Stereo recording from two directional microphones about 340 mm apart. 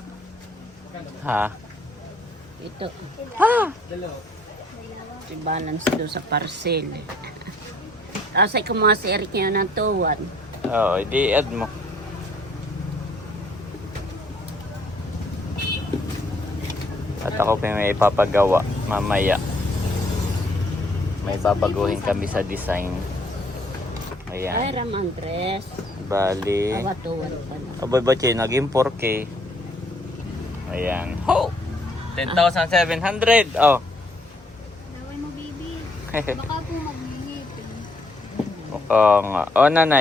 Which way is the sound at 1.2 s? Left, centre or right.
Centre.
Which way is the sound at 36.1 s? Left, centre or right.
Centre.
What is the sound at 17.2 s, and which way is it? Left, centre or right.
Speech, centre.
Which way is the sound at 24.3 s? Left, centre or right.
Centre.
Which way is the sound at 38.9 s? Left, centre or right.
Centre.